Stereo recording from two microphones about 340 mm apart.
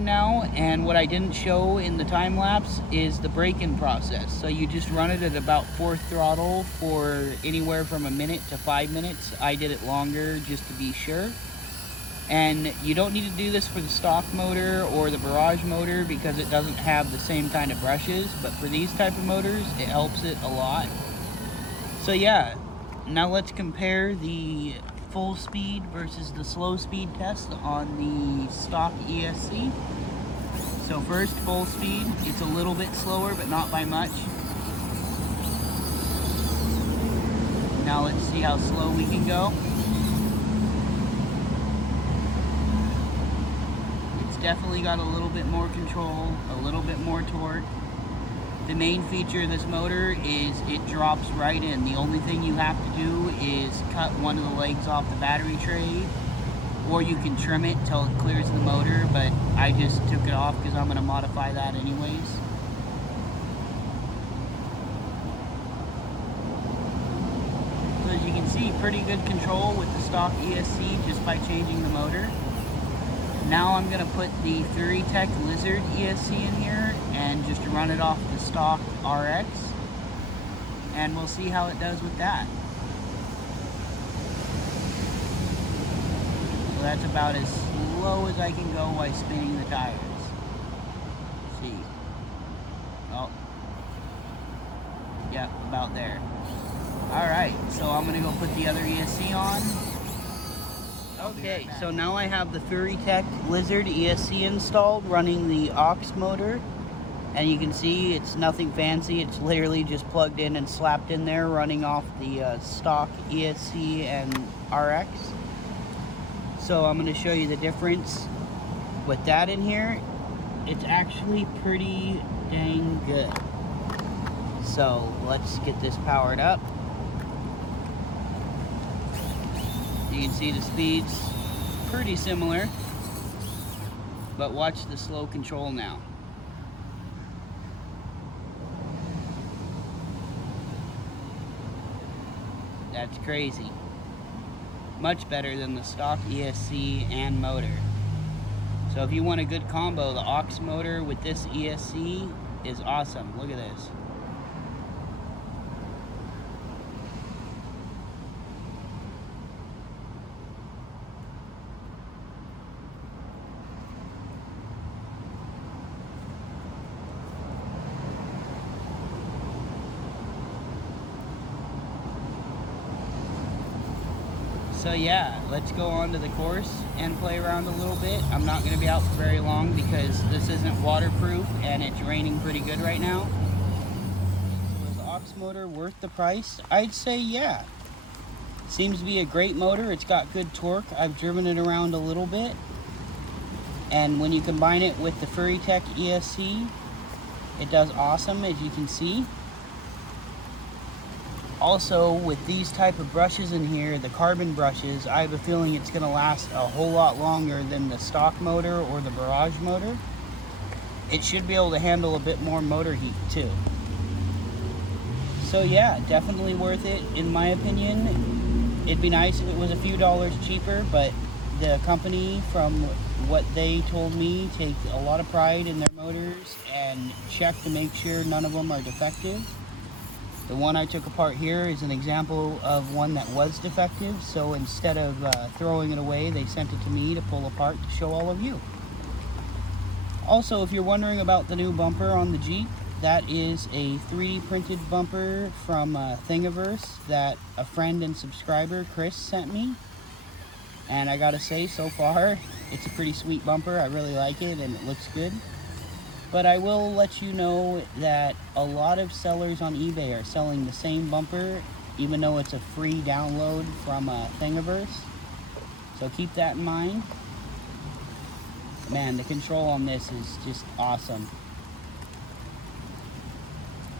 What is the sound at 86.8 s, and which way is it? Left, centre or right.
Speech, centre.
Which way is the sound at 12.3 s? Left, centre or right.
Centre.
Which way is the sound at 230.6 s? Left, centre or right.
Centre.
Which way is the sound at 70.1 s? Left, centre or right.
Centre.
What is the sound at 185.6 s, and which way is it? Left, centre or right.
Speech, centre.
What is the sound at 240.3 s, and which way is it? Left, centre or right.
Speech, centre.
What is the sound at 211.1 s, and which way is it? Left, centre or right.
Speech, centre.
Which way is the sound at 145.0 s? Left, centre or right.
Centre.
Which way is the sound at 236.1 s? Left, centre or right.
Right.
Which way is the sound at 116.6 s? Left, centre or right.
Centre.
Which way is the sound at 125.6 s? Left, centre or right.
Centre.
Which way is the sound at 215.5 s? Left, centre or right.
Centre.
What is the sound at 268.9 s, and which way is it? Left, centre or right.
Speech, centre.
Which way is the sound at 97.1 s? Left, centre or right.
Centre.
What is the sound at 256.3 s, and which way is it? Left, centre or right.
Speech, centre.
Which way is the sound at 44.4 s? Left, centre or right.
Centre.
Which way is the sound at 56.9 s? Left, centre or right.
Centre.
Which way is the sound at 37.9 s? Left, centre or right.
Centre.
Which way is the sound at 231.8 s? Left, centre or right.
Right.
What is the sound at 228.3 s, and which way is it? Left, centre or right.
Speech, centre.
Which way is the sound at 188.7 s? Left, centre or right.
Centre.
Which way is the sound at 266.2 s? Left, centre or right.
Centre.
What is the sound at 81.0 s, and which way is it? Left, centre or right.
Speech, centre.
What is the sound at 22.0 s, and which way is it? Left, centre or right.
Speech, centre.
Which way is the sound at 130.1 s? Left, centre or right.
Centre.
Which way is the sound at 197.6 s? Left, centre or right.
Centre.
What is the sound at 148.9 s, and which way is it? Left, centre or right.
Speech, centre.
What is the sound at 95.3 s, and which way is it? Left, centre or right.
Vehicle, centre.